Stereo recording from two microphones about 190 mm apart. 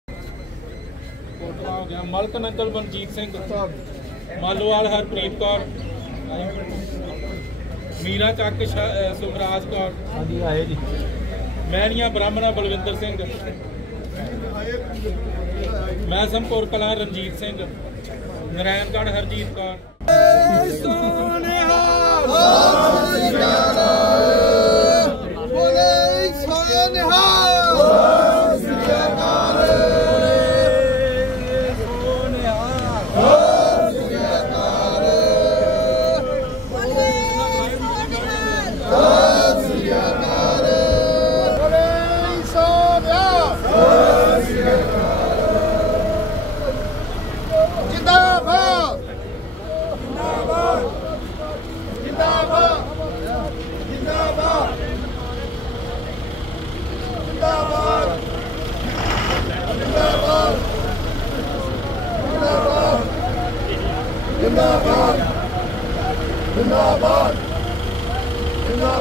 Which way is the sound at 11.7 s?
40° left (ahead or behind).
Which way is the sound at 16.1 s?
35° left (ahead or behind).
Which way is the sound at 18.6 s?
85° left.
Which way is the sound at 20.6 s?
30° left (ahead or behind).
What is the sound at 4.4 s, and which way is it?
A man's voice, 30° left (ahead or behind).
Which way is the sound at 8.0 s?
90° left.